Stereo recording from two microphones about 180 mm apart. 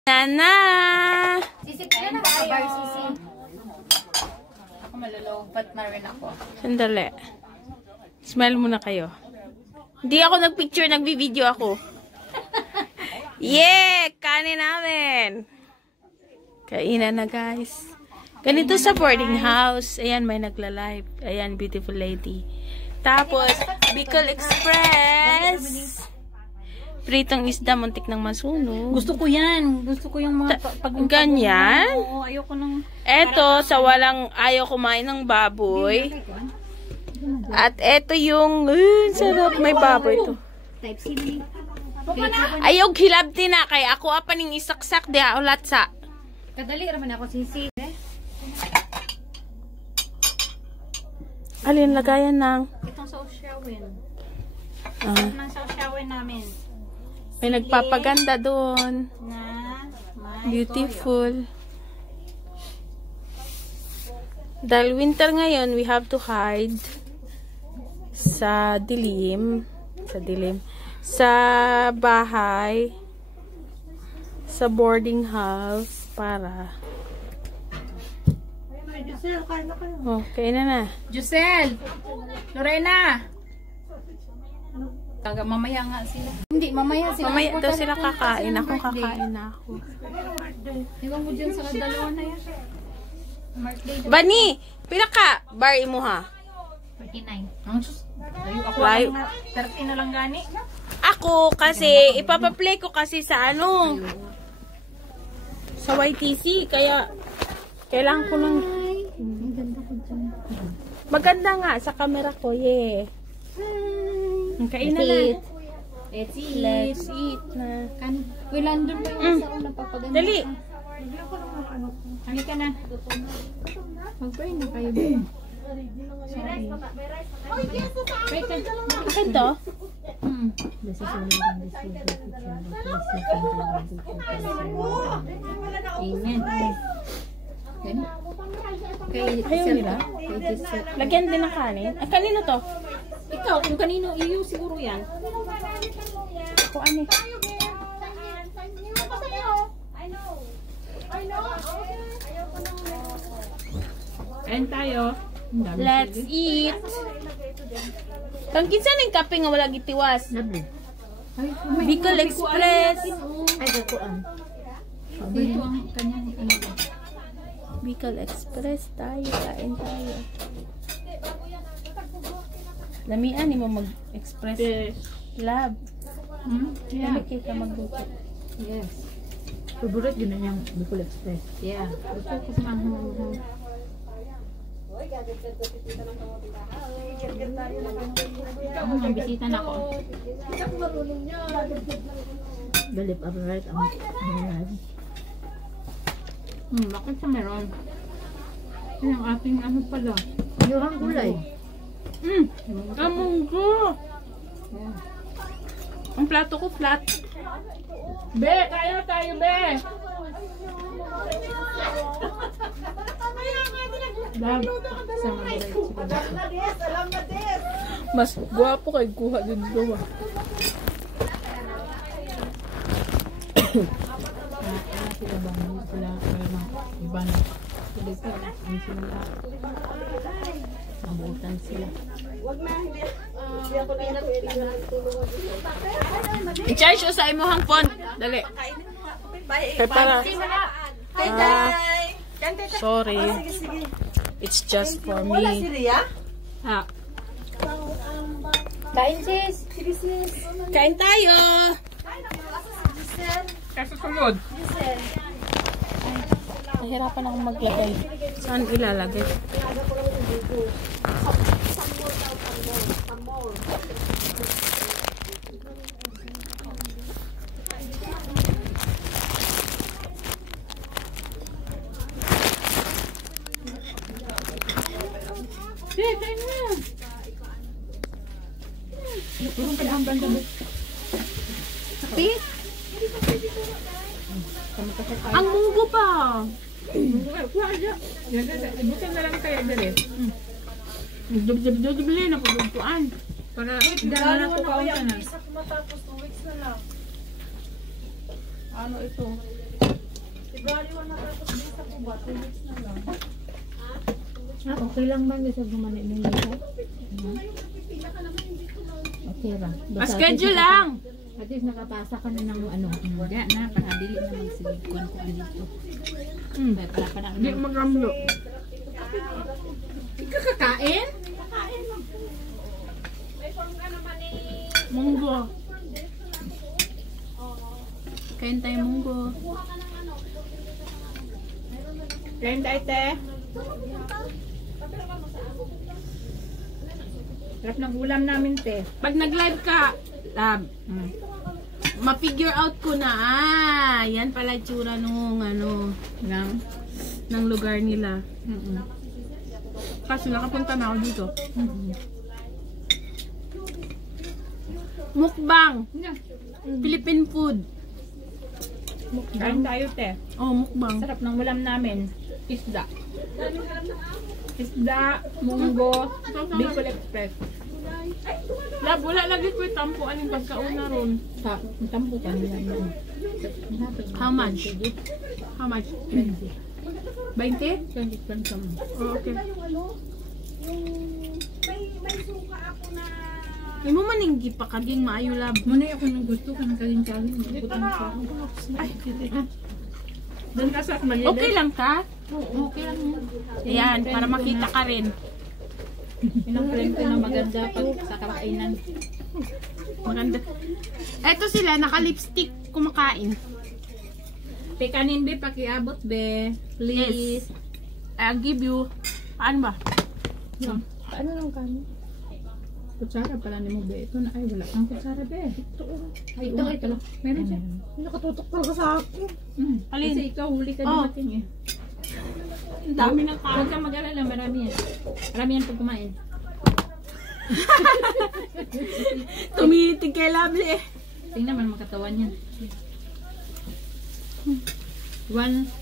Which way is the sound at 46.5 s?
30° right (ahead or behind).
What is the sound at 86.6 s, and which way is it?
A woman's voice, 20° left (ahead or behind).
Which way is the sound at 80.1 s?
10° right (ahead or behind).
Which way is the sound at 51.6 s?
10° right (ahead or behind).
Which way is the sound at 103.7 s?
25° right (ahead or behind).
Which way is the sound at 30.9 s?
Centre (ahead or behind).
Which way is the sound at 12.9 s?
Centre (ahead or behind).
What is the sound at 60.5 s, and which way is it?
A woman's voice, centre (ahead or behind).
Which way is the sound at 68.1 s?
10° right (ahead or behind).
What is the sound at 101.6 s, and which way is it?
A woman's voice, centre (ahead or behind).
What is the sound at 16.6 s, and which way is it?
A woman's voice, centre (ahead or behind).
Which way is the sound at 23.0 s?
10° left (ahead or behind).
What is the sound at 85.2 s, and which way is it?
Speech, centre (ahead or behind).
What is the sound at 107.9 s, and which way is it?
A woman's voice, 10° right (ahead or behind).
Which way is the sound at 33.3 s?
5° right (ahead or behind).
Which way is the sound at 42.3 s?
5° right (ahead or behind).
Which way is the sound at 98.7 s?
5° left (ahead or behind).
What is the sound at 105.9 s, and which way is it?
A woman's voice, 20° right (ahead or behind).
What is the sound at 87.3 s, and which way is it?
A woman's voice, centre (ahead or behind).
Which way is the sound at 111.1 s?
10° right (ahead or behind).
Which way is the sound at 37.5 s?
Centre (ahead or behind).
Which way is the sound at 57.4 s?
5° left (ahead or behind).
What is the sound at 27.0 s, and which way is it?
A woman's voice, centre (ahead or behind).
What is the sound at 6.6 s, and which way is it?
A woman's voice, 5° left (ahead or behind).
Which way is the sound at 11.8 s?
25° right (ahead or behind).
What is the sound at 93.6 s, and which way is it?
A woman's voice, centre (ahead or behind).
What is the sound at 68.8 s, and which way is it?
Speech, 15° right (ahead or behind).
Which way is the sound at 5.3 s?
15° right (ahead or behind).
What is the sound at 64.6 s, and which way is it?
A woman's voice, centre (ahead or behind).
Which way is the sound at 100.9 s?
Centre (ahead or behind).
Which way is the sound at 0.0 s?
Centre (ahead or behind).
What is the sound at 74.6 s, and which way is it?
A woman's voice, 10° right (ahead or behind).